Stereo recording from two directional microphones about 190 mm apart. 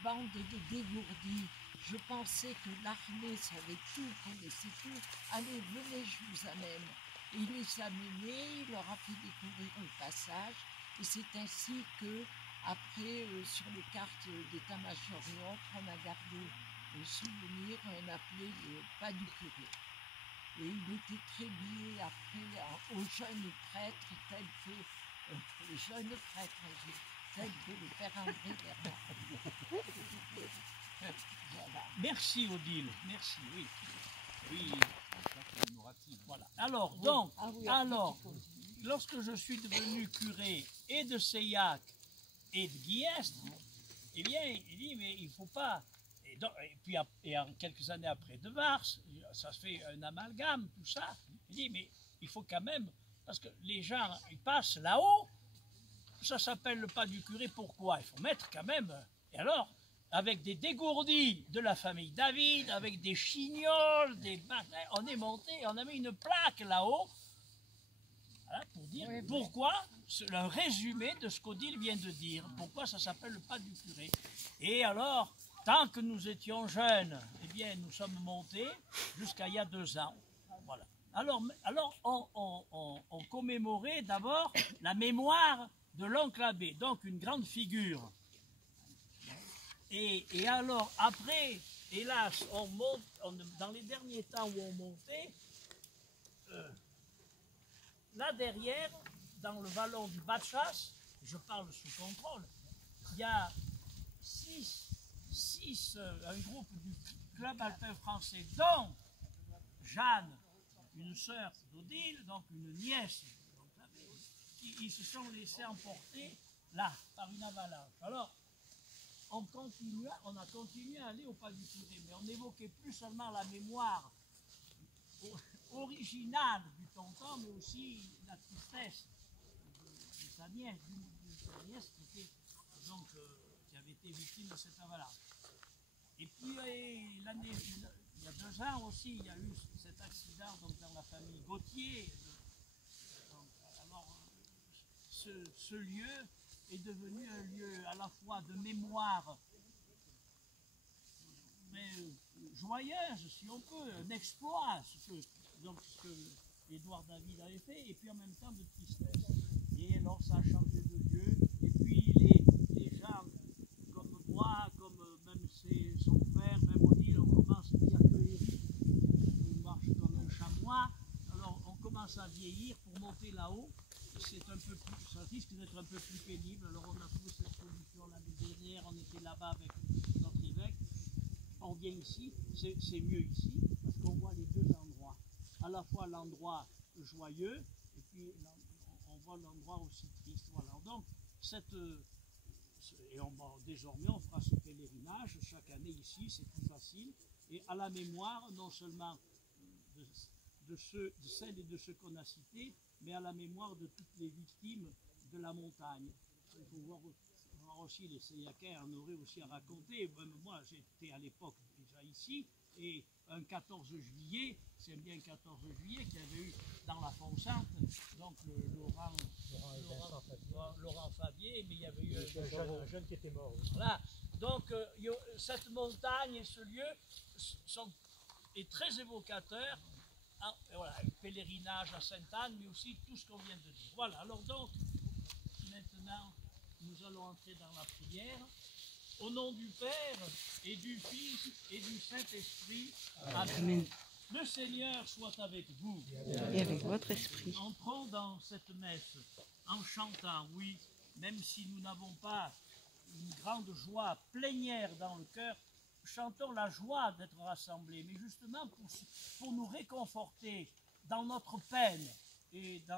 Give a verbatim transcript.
bande de dégourdis. Je pensais que l'armée savait tout, connaissait tout. Allez, venez, je vous amène. Et il les a menés, il leur a fait découvrir le passage. Et c'est ainsi que, après, euh, sur les cartes d'état-major et autres, on a gardé le souvenir, on appelait le pas du curé. Et il était très lié après aux jeunes prêtres, tels que euh, les jeunes prêtres, tels que le père André Bernard. Voilà. Merci Odile, merci, oui. Oui, voilà. Alors, oui. donc, ah oui, alors, lorsque je suis devenu curé et de Seillac et de Guillestre, eh bien, il dit, mais il ne faut pas... Et, donc, et puis, et quelques années après de Vars, ça se fait un amalgame, tout ça. Il dit, mais il faut quand même, parce que les gens, ils passent là-haut, ça s'appelle le pas du curé, pourquoi? Il faut mettre quand même, et alors, avec des dégourdis de la famille David, avec des chignols, des on est monté, on a mis une plaque là-haut, voilà, pour dire oui, pourquoi, c'est un résumé de ce qu'Odile vient de dire, pourquoi ça s'appelle le pas du curé. Et alors, tant que nous étions jeunes, eh bien, nous sommes montés jusqu'à il y a deux ans. Voilà. Alors, alors on, on, on, on commémorait d'abord la mémoire de l'oncle abbé, donc une grande figure. Et, et alors, après, hélas, on monte, on, dans les derniers temps où on montait, euh, là derrière, dans le vallon du Bas-de-Chasse, je parle sous contrôle, il y a six, six euh, un groupe du club alpin français, dont Jeanne, une sœur d'Odile, donc une nièce, qui ils se sont laissés emporter là, par une avalanche. Alors, on, continue, on a continué à aller au pas du curé, mais on n'évoquait plus seulement la mémoire originale du tonton, mais aussi la tristesse de sa nièce, de sa nièce qui, était, donc, euh, qui avait été victime de cette avalanche. Et puis l'année, il y a deux ans aussi, il y a eu cet accident donc, dans la famille Gauthier. Donc, alors, ce, ce lieu est devenu un lieu à la fois de mémoire, mais joyeuse, si on peut, un exploit, ce que, donc, ce que Édouard David avait fait, et puis en même temps de tristesse. Et alors ça a changé de lieu, et puis les, les gens comme moi, comme même ses, son frère, même Odile, on commence à dire que Eric, il marche comme un chamois, alors on commence à vieillir pour monter là-haut. C'est un peu plus, ça risque d'être un peu plus pénible. Alors on a trouvé cette solution l'année dernière, on était là-bas avec notre évêque. On vient ici, c'est mieux ici, parce qu'on voit les deux endroits. À la fois l'endroit joyeux, et puis on voit l'endroit aussi triste. Voilà. Donc, cette, et on, bon, désormais on fera ce pèlerinage chaque année ici, c'est plus facile. Et à la mémoire, non seulement de, de, ceux, de celles et de ceux qu'on a cités, mais à la mémoire de toutes les victimes de la montagne. Il faut voir, voir aussi les Seillaquais en auraient aussi à raconter. Même moi, j'étais à l'époque déjà ici, et un quatorze juillet, c'est bien quatorze juillet qu'il y avait eu dans la Font-Sainte, donc le, Laurent, Laurent, Laurent, Laurent Fabier, mais il y avait eu un, un, jeune, un jeune qui était mort. Voilà. Donc euh, cette montagne et ce lieu sont, est très évocateur. Ah, et voilà, le pèlerinage à Sainte-Anne, mais aussi tout ce qu'on vient de dire. Voilà, alors donc, maintenant, nous allons entrer dans la prière. Au nom du Père, et du Fils, et du Saint-Esprit. Amen. Amen. Le Seigneur soit avec vous. Et avec votre esprit. Entrons dans cette messe en chantant, oui, même si nous n'avons pas une grande joie plénière dans le cœur, chantons la joie d'être rassemblés, mais justement pour, pour nous réconforter dans notre peine et dans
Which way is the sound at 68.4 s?
5° right (ahead or behind).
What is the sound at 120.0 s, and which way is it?
Speech, 10° right (ahead or behind).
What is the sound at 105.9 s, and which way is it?
Speech, 5° right (ahead or behind).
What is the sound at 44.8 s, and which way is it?
Speech, 5° right (ahead or behind).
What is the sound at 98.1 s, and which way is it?
Speech, 10° right (ahead or behind).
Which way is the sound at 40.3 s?
10° right (ahead or behind).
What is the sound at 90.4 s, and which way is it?
Speech, 15° right (ahead or behind).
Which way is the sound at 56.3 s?
Centre (ahead or behind).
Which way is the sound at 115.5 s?
10° right (ahead or behind).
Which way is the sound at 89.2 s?
45° left (ahead or behind).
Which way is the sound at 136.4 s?
15° right (ahead or behind).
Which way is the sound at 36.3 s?
15° right (ahead or behind).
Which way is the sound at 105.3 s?
15° left (ahead or behind).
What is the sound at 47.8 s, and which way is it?
Speech, centre (ahead or behind).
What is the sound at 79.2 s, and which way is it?
Speech, 20° left (ahead or behind).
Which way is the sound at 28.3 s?
60° right (ahead or behind).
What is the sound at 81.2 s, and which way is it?
Speech, centre (ahead or behind).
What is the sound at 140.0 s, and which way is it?
Speech, 10° right (ahead or behind).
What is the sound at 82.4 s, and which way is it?
A man's voice, 15° right (ahead or behind).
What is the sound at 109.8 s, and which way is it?
Speech, 10° right (ahead or behind).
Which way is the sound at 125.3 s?
Centre (ahead or behind).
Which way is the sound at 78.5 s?
20° left (ahead or behind).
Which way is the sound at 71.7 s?
Centre (ahead or behind).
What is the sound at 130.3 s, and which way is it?
Speech, 10° right (ahead or behind).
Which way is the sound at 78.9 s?
Centre (ahead or behind).